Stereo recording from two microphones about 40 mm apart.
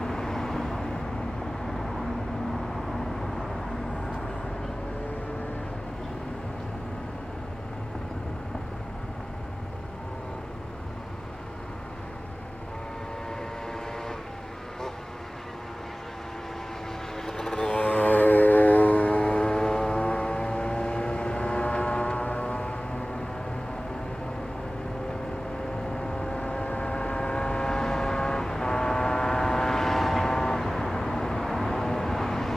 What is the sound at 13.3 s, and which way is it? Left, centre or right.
Vehicle, centre.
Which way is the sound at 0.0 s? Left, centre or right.
Centre.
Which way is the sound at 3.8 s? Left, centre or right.
Centre.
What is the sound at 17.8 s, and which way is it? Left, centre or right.
Vehicle, left.